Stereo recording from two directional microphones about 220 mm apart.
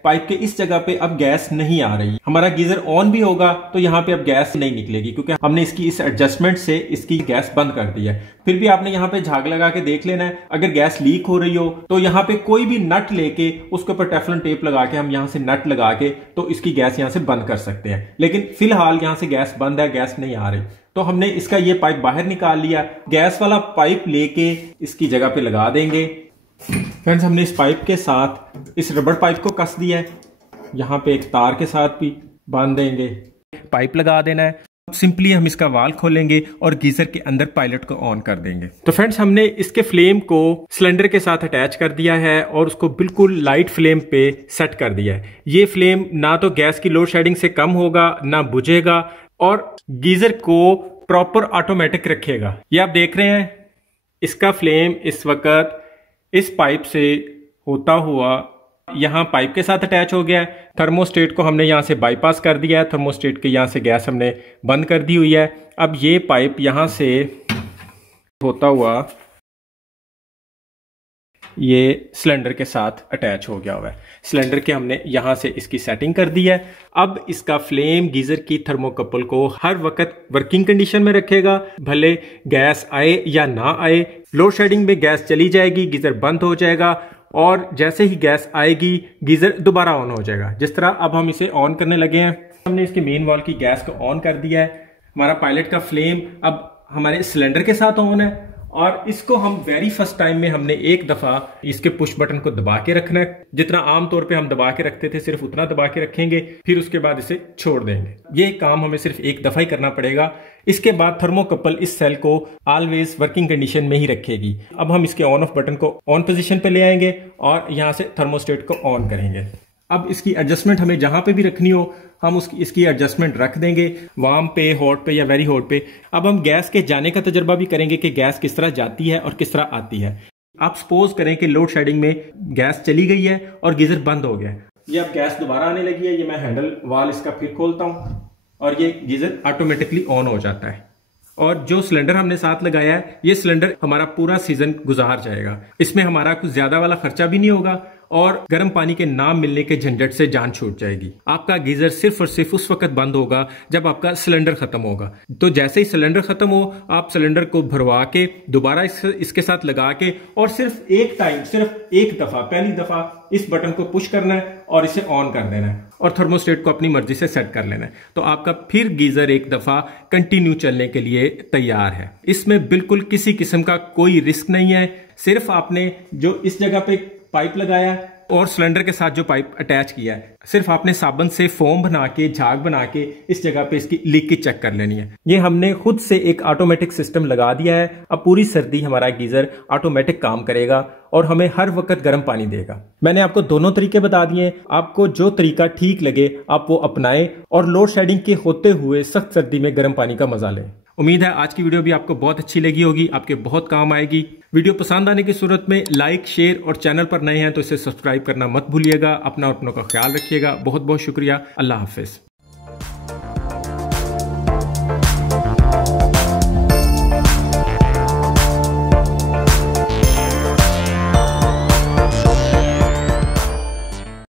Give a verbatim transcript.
Pipe के इस जगह पे अब गैस नहीं आ रही। हमारा गीजर ऑन भी होगा तो यहाँ पे अब गैस नहीं निकलेगी क्योंकि हमने इसकी इस एडजस्टमेंट से इसकी गैस बंद कर दी है। फिर भी आपने यहाँ पे झाग लगा के देख लेना है, अगर गैस लीक हो रही हो तो यहाँ पे कोई भी नट लेके उसके ऊपर टेफलॉन टेप लगा के हम यहाँ से नट लगा के तो इसकी गैस यहाँ से बंद कर सकते हैं। लेकिन फिलहाल यहाँ से गैस बंद है, गैस नहीं आ रही, तो हमने इसका ये पाइप बाहर निकाल लिया। गैस वाला पाइप लेके इसकी जगह पे लगा देंगे। फ्रेंड्स, हमने इस पाइप के साथ इस रबड़ पाइप को कस दिया है, यहाँ पे एक तार के साथ भी बांध देंगे, पाइप लगा देना है। सिंपली हम इसका वाल खोलेंगे और गीजर के अंदर पायलट को ऑन कर देंगे। तो फ्रेंड्स, हमने इसके फ्लेम को सिलेंडर के साथ अटैच कर दिया है और उसको बिल्कुल लाइट फ्लेम पे सेट कर दिया है। ये फ्लेम ना तो गैस की लोड शेडिंग से कम होगा ना बुझेगा और गीजर को प्रॉपर ऑटोमेटिक रखेगा। ये आप देख रहे हैं, इसका फ्लेम इस वक्त इस पाइप से होता हुआ यहाँ पाइप के साथ अटैच हो गया है। थर्मोस्टेट को हमने यहाँ से बाईपास कर दिया है, थर्मोस्टेट के यहाँ से गैस हमने बंद कर दी हुई है। अब ये पाइप यहाँ से होता हुआ ये सिलेंडर के साथ अटैच हो गया हुआ है। सिलेंडर के हमने यहाँ से इसकी सेटिंग कर दी है। अब इसका फ्लेम गीजर की थर्मोकपल को हर वक्त वर्किंग कंडीशन में रखेगा, भले गैस आए या ना आए। लोड शेडिंग में गैस चली जाएगी, गीजर बंद हो जाएगा और जैसे ही गैस आएगी गीजर दोबारा ऑन हो जाएगा। जिस तरह अब हम इसे ऑन करने लगे हैं, हमने इसके मेन वॉल की गैस को ऑन कर दिया है। हमारा पायलट का फ्लेम अब हमारे सिलेंडर के साथ ऑन है और इसको हम वेरी फर्स्ट टाइम में हमने एक दफा इसके पुश बटन को दबा के रखना है। जितना आमतौर पे हम दबा के रखते थे सिर्फ उतना दबा के रखेंगे, फिर उसके बाद इसे छोड़ देंगे। ये काम हमें सिर्फ एक दफा ही करना पड़ेगा। इसके बाद थर्मोकपल इस सेल को ऑलवेज वर्किंग कंडीशन में ही रखेगी। अब हम इसके ऑन ऑफ बटन को ऑन पोजीशन पे ले आएंगे और यहाँ से थर्मोस्टेट को ऑन करेंगे। अब इसकी एडजस्टमेंट हमें जहां पे भी रखनी हो हम उसकी इसकी एडजस्टमेंट रख देंगे, वार्म पे, हॉट पे या वेरी हॉट पे। अब हम गैस के जाने का तजर्बा भी करेंगे कि गैस किस तरह जाती है और किस तरह आती है। आप सपोज करें कि लोड शेडिंग में गैस चली गई है और गीजर बंद हो गया है। ये अब गैस दोबारा आने लगी है। ये मैं हैंडल वाल इसका फिर खोलता हूँ और ये गीजर ऑटोमेटिकली ऑन हो जाता है। और जो सिलेंडर हमने साथ लगाया है, ये सिलेंडर हमारा पूरा सीजन गुजार जाएगा। इसमें हमारा कुछ ज्यादा वाला खर्चा भी नहीं होगा और गर्म पानी के ना मिलने के झंझट से जान छूट जाएगी। आपका गीजर सिर्फ और सिर्फ उस वक्त बंद होगा जब आपका सिलेंडर खत्म होगा। तो जैसे ही सिलेंडर खत्म हो, आप सिलेंडर को भरवा के दोबारा इस, इसके साथ लगा के और सिर्फ एक टाइम, सिर्फ एक दफा, पहली दफा इस बटन को पुश करना है और इसे ऑन कर देना है और थर्मोस्टेट को अपनी मर्जी से सेट कर लेना है। तो आपका फिर गीजर एक दफा कंटिन्यू चलने के लिए तैयार है। इसमें बिल्कुल किसी किस्म का कोई रिस्क नहीं है। सिर्फ आपने जो इस जगह पे पाइप लगाया और सिलेंडर के साथ जो पाइप अटैच किया है, सिर्फ आपने साबुन से फोम बना के, झाग बना के इस जगह पे इसकी लीकेज चेक कर लेनी है। ये हमने खुद से एक ऑटोमेटिक सिस्टम लगा दिया है। अब पूरी सर्दी हमारा गीजर ऑटोमेटिक काम करेगा और हमें हर वक्त गर्म पानी देगा। मैंने आपको दोनों तरीके बता दिए, आपको जो तरीका ठीक लगे आप वो अपनाएं और लोड शेडिंग के होते हुए सख्त सर्दी में गर्म पानी का मजा लें। उम्मीद है आज की वीडियो भी आपको बहुत अच्छी लगी होगी, आपके बहुत काम आएगी। वीडियो पसंद आने की सूरत में लाइक, शेयर और चैनल पर नए हैं तो इसे सब्सक्राइब करना मत भूलिएगा। अपना और अपनों का ख्याल रखिएगा। बहुत बहुत शुक्रिया। अल्लाह हाफिज।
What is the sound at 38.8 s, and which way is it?
Speech, centre (ahead or behind).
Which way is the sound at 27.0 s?
35° right (ahead or behind).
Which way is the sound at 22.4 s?
25° right (ahead or behind).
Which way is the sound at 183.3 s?
35° left (ahead or behind).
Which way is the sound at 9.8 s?
25° right (ahead or behind).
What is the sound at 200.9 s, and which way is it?
Speech, 55° left (ahead or behind).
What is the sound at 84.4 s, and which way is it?
A man's voice, 10° left (ahead or behind).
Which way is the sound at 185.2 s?
10° left (ahead or behind).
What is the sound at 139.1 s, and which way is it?
Speech, 35° left (ahead or behind).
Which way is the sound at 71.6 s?
5° right (ahead or behind).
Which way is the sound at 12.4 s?
25° right (ahead or behind).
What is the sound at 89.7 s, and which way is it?
Speech, 10° left (ahead or behind).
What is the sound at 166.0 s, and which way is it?
Speech, 50° left (ahead or behind).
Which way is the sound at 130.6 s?
50° left (ahead or behind).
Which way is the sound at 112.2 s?
35° left (ahead or behind).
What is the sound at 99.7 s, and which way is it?
Speech, 55° left (ahead or behind).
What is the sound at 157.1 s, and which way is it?
Speech, 45° left (ahead or behind).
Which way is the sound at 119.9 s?
50° left (ahead or behind).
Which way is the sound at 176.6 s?
30° left (ahead or behind).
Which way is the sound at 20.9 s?
25° right (ahead or behind).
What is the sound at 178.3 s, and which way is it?
Speech, 50° left (ahead or behind).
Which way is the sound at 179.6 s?
50° left (ahead or behind).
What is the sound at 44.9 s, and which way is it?
Speech, centre (ahead or behind).